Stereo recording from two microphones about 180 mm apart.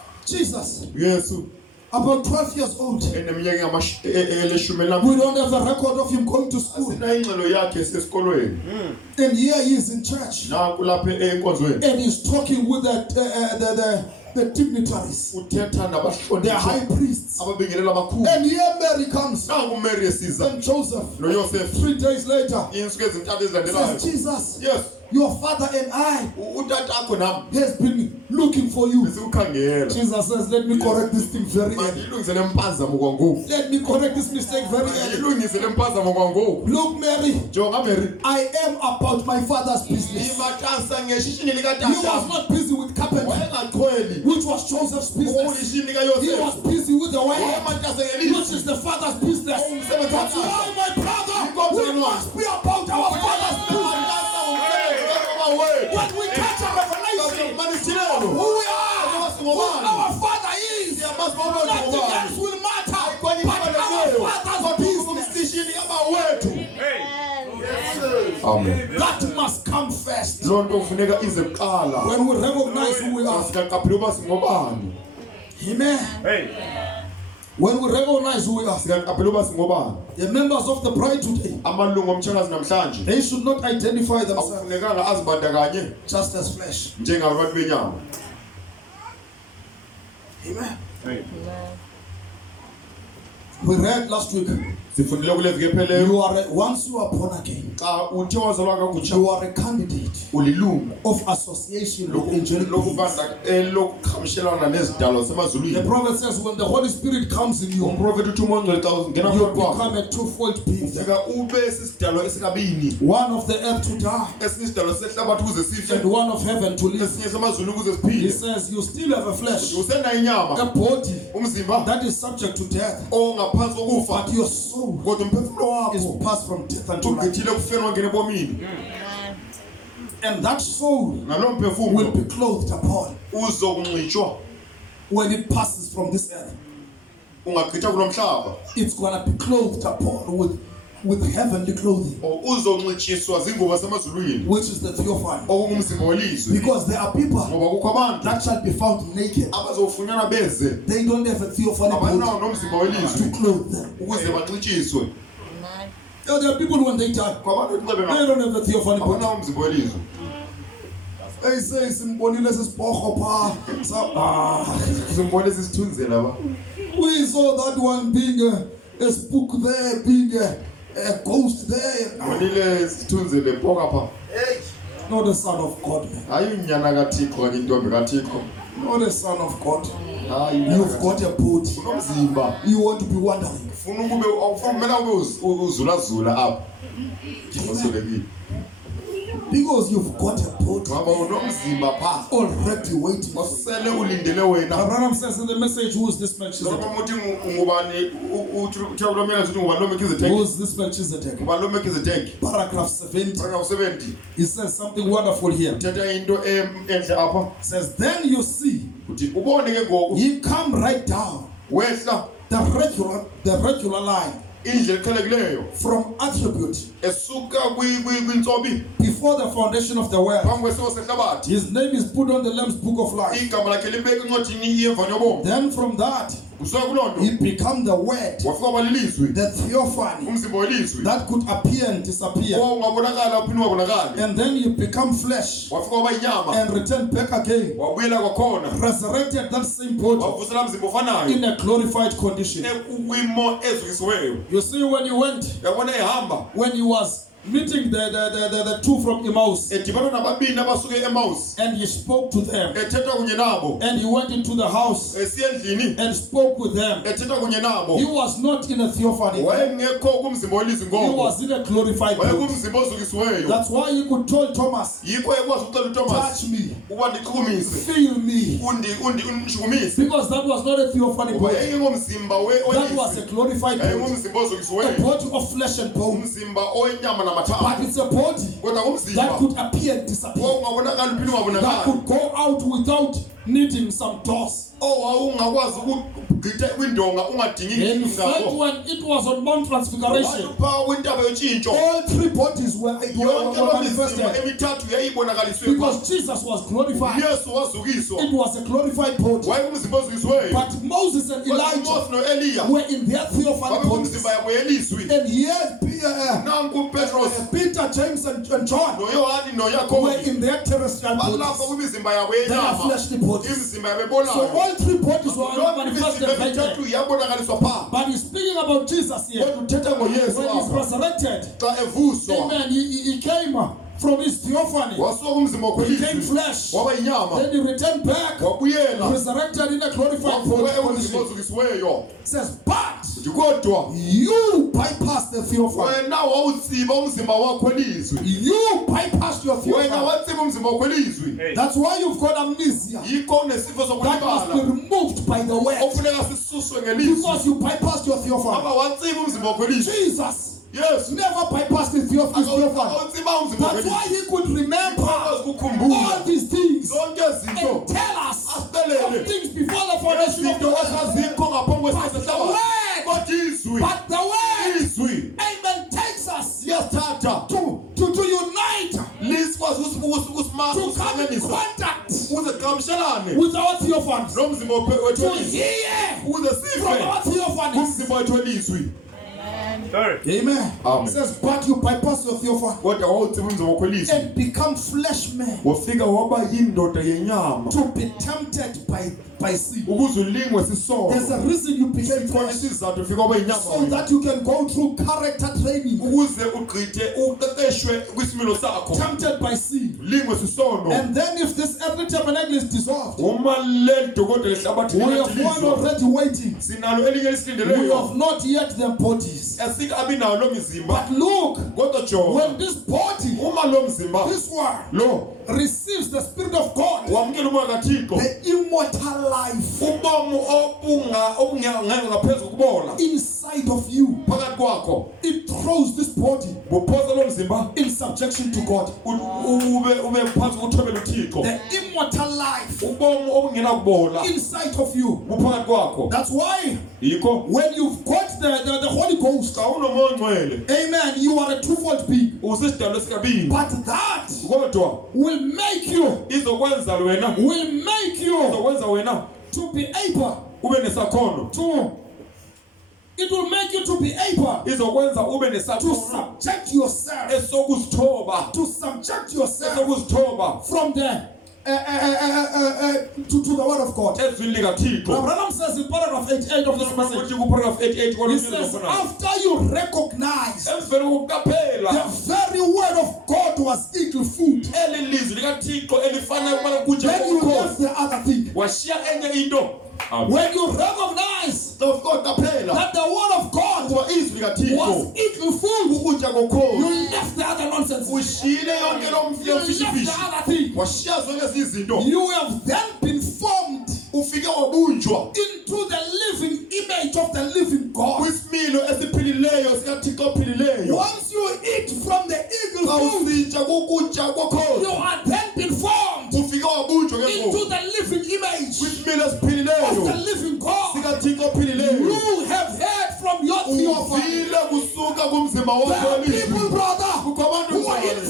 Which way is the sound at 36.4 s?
35° left (ahead or behind).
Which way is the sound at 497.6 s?
35° left (ahead or behind).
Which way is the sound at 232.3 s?
35° left (ahead or behind).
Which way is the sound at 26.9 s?
35° left (ahead or behind).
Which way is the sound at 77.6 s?
35° left (ahead or behind).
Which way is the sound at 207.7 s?
35° left (ahead or behind).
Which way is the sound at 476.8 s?
35° left (ahead or behind).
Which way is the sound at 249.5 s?
35° left (ahead or behind).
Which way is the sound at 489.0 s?
35° left (ahead or behind).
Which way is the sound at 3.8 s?
35° left (ahead or behind).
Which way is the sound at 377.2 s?
35° left (ahead or behind).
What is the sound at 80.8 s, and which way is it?
Speech, 35° left (ahead or behind).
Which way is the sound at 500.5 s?
35° left (ahead or behind).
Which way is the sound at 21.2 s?
35° left (ahead or behind).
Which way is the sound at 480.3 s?
35° left (ahead or behind).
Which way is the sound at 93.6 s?
35° left (ahead or behind).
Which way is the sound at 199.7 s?
35° left (ahead or behind).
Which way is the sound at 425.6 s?
35° left (ahead or behind).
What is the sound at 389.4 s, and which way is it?
Speech, 35° left (ahead or behind).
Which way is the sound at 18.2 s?
35° left (ahead or behind).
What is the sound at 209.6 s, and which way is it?
A man's voice, 35° left (ahead or behind).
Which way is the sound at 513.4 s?
35° left (ahead or behind).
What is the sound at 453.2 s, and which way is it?
Speech, 35° left (ahead or behind).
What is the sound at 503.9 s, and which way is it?
Music, 35° left (ahead or behind).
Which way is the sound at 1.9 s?
35° left (ahead or behind).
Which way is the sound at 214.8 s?
35° left (ahead or behind).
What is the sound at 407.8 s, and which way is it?
A man's voice, 35° left (ahead or behind).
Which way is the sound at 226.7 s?
35° left (ahead or behind).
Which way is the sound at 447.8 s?
35° left (ahead or behind).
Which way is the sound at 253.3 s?
35° left (ahead or behind).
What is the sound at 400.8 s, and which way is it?
A man's voice, 35° left (ahead or behind).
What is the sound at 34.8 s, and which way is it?
Speech, 35° left (ahead or behind).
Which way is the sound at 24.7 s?
35° left (ahead or behind).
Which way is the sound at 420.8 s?
35° left (ahead or behind).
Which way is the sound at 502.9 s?
35° left (ahead or behind).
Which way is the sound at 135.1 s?
35° left (ahead or behind).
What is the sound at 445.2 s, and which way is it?
Speech, 35° left (ahead or behind).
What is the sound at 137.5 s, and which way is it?
A man's voice, 35° left (ahead or behind).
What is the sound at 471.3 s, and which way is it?
Music, 35° left (ahead or behind).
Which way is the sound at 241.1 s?
35° left (ahead or behind).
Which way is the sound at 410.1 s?
35° left (ahead or behind).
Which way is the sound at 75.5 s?
35° left (ahead or behind).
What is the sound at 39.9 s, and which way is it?
Speech, 35° left (ahead or behind).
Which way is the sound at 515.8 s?
35° left (ahead or behind).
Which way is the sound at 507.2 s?
35° left (ahead or behind).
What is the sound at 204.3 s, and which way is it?
A man's voice, 35° left (ahead or behind).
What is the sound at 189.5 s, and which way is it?
A man's voice, 35° left (ahead or behind).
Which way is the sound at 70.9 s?
35° left (ahead or behind).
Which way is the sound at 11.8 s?
35° left (ahead or behind).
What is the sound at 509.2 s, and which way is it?
Music, 35° left (ahead or behind).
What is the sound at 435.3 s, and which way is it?
Speech, 35° left (ahead or behind).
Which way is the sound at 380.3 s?
35° left (ahead or behind).